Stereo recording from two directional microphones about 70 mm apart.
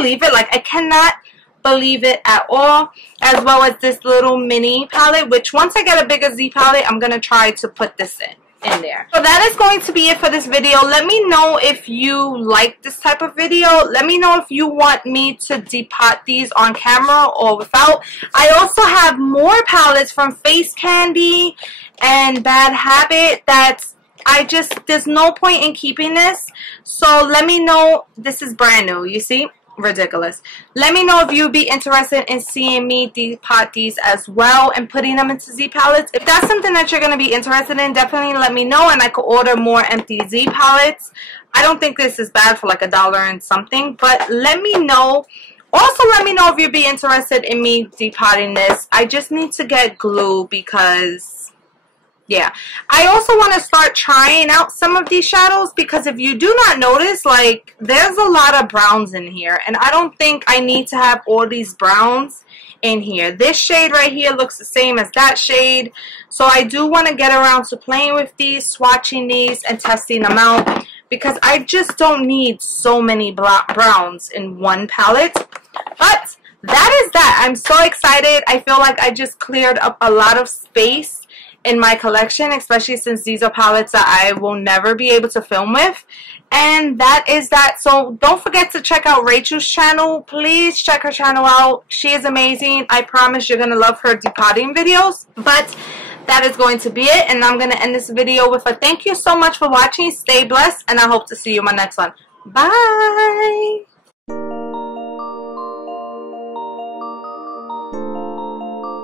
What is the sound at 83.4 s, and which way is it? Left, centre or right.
Speech, left.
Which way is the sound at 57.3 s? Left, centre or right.
Left.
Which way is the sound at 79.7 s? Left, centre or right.
Left.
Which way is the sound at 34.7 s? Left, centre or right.
Left.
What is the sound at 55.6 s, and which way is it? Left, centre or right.
Speech, left.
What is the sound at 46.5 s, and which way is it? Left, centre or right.
Speech, left.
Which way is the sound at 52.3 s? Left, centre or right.
Left.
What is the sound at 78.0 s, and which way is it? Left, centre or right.
A woman's voice, left.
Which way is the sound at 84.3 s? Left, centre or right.
Left.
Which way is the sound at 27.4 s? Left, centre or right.
Left.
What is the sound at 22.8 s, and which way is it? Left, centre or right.
Speech, left.